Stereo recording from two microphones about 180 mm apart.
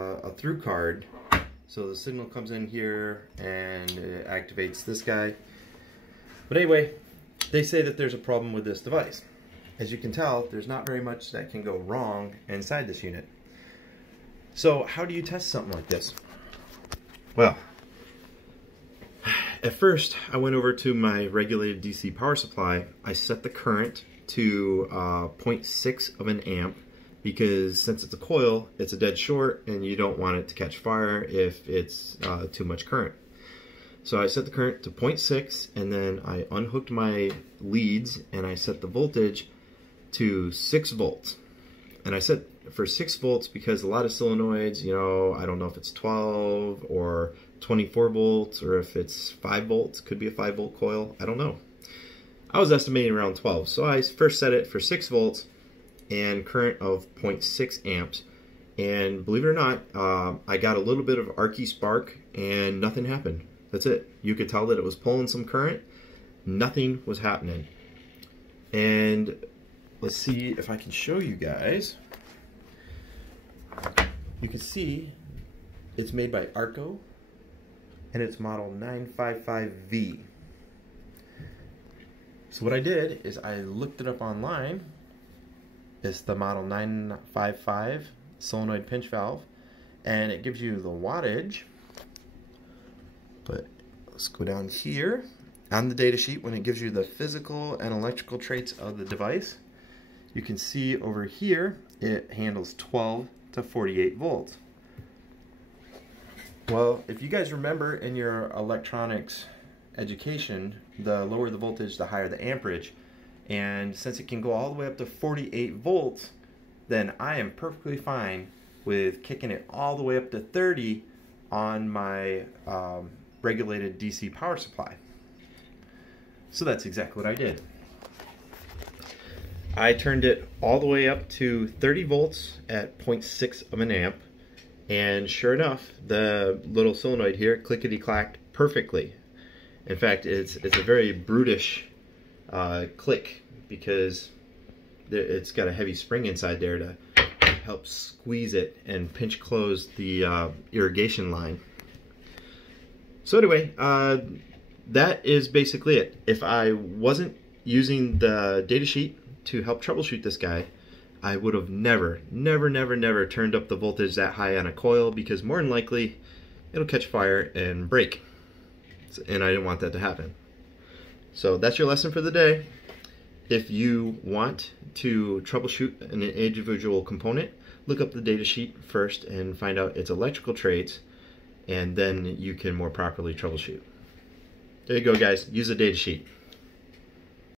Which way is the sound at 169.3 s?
5° right (ahead or behind).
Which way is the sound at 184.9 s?
5° right (ahead or behind).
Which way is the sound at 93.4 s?
30° left (ahead or behind).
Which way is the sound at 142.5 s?
20° left (ahead or behind).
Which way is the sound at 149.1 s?
10° right (ahead or behind).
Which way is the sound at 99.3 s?
15° right (ahead or behind).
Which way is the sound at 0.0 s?
20° right (ahead or behind).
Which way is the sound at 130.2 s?
10° right (ahead or behind).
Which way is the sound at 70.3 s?
50° left (ahead or behind).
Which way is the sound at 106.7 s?
10° right (ahead or behind).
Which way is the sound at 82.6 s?
15° right (ahead or behind).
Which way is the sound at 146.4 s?
20° left (ahead or behind).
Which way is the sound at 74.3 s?
35° right (ahead or behind).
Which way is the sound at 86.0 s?
30° right (ahead or behind).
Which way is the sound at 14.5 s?
5° right (ahead or behind).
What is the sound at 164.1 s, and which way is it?
Speech, 5° right (ahead or behind).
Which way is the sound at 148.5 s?
10° left (ahead or behind).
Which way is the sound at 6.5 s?
30° right (ahead or behind).